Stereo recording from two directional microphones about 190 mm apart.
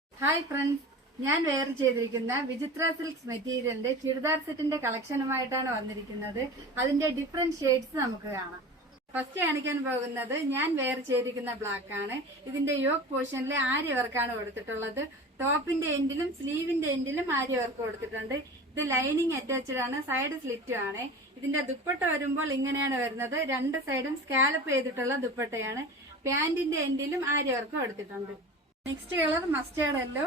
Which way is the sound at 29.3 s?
10° right (ahead or behind).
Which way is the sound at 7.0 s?
15° right (ahead or behind).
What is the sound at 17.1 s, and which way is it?
Speech, 15° right (ahead or behind).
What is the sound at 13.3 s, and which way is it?
A woman's voice, 15° right (ahead or behind).